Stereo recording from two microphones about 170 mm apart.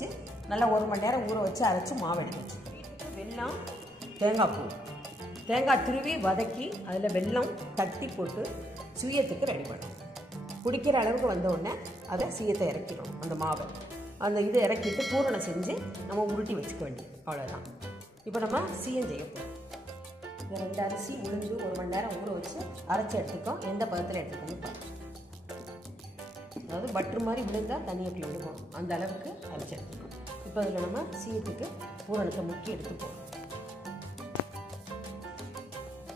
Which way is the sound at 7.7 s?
15° right (ahead or behind).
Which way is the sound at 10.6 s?
25° right (ahead or behind).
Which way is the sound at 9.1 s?
25° right (ahead or behind).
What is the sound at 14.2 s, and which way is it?
A woman's voice, 20° right (ahead or behind).